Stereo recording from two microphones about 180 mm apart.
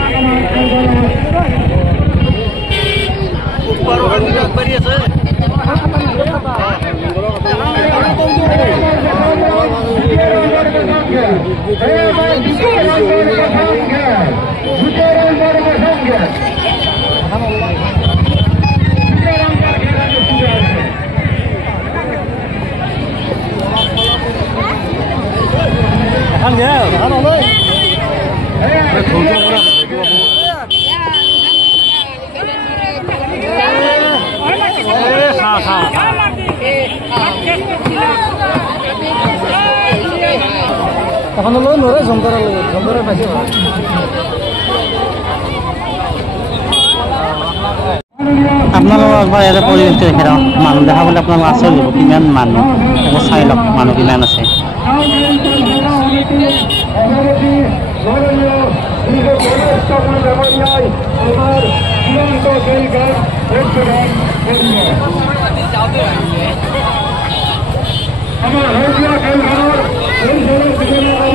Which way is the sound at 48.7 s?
Centre (ahead or behind).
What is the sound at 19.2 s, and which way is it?
Music, 75° right (ahead or behind).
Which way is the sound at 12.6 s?
70° right (ahead or behind).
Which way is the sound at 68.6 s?
20° right (ahead or behind).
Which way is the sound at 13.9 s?
85° right.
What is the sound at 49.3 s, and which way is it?
Speech, centre (ahead or behind).